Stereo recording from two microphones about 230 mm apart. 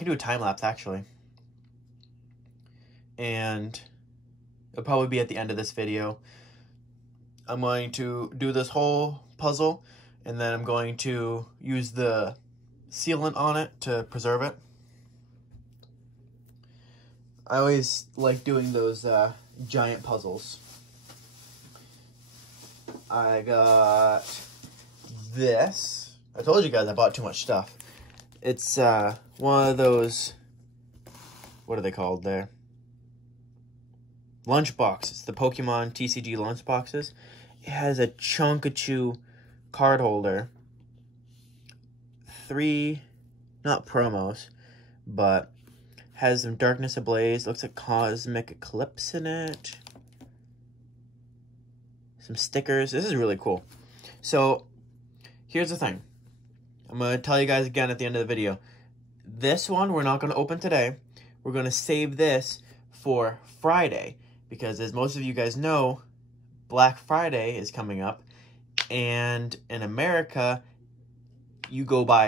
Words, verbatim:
can do a time lapse actually. And it'll probably be at the end of this video. I'm going to do this whole puzzle, and then I'm going to use the sealant on it to preserve it. I always like doing those uh, giant puzzles. I got this. I told you guys I bought too much stuff. It's uh, one of those, what are they called there? Lunch boxes, the Pokemon T C G lunch boxes. It has a Chonkachu card holder. Three, not promos, but has some Darkness Ablaze. Looks like Cosmic Eclipse in it. Some stickers. This is really cool. So, here's the thing. I'm going to tell you guys again at the end of the video. This one we're not going to open today. We're going to save this for Friday. Because as most of you guys know, Black Friday is coming up. And in America, you go buy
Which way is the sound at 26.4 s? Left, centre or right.
Centre.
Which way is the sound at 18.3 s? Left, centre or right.
Right.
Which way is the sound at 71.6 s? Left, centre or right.
Centre.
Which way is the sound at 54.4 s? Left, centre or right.
Centre.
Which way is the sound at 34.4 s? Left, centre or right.
Centre.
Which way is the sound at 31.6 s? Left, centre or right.
Centre.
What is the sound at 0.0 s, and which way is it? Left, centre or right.
Speech, centre.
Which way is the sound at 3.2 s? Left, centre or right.
Centre.